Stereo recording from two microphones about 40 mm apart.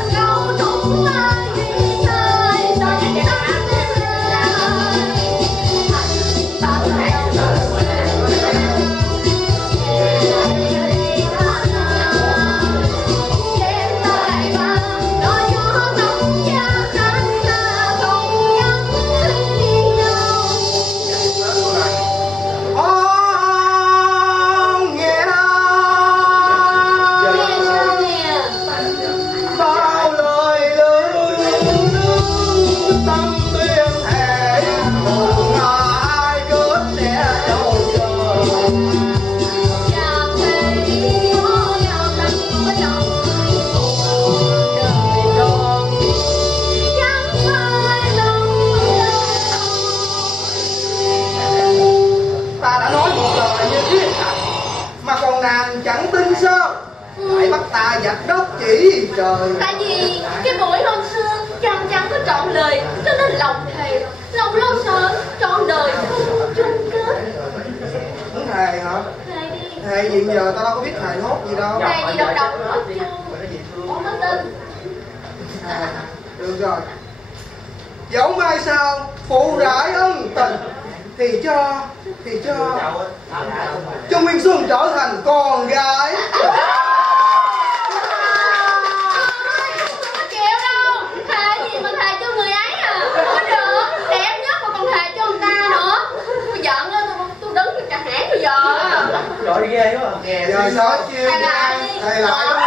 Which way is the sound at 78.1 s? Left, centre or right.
Centre.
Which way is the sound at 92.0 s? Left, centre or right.
Centre.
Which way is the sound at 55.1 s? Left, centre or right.
Centre.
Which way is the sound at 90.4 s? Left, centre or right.
Centre.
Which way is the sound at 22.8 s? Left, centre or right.
Centre.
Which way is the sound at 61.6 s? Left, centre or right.
Centre.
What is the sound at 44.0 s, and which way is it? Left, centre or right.
Music, centre.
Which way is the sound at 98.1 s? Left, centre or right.
Centre.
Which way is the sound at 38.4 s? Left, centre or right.
Centre.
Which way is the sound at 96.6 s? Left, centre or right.
Centre.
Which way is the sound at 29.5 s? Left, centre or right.
Centre.